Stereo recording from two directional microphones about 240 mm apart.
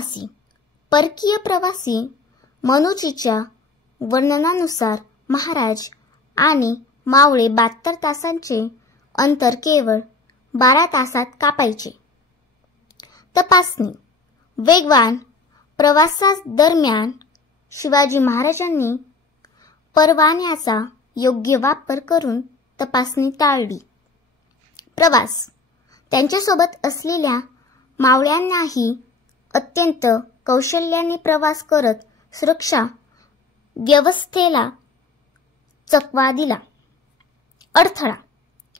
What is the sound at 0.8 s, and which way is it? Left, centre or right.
A child's voice, centre.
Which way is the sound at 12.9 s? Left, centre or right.
Centre.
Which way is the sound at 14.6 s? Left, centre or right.
Centre.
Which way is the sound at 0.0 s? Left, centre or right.
Centre.